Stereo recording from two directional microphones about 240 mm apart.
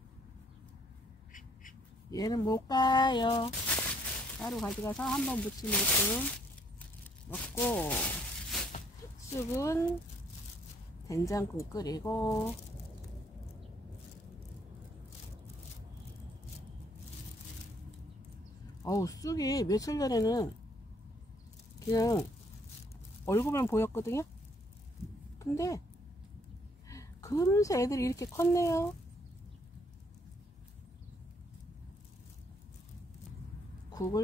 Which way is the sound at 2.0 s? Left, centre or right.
Centre.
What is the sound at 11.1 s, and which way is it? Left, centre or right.
Speech, centre.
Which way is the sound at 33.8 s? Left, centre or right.
Centre.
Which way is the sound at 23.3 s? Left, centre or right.
Centre.